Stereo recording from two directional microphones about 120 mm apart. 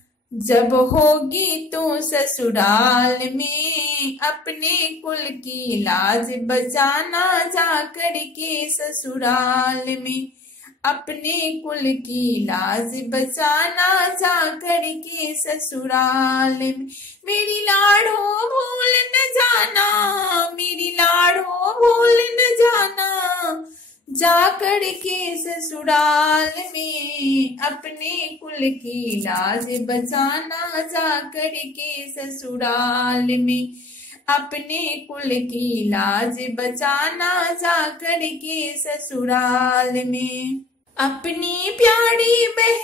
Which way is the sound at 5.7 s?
20° left (ahead or behind).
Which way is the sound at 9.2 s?
20° left (ahead or behind).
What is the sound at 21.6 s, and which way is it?
Female singing, 15° left (ahead or behind).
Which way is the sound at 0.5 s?
20° left (ahead or behind).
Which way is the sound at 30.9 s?
20° left (ahead or behind).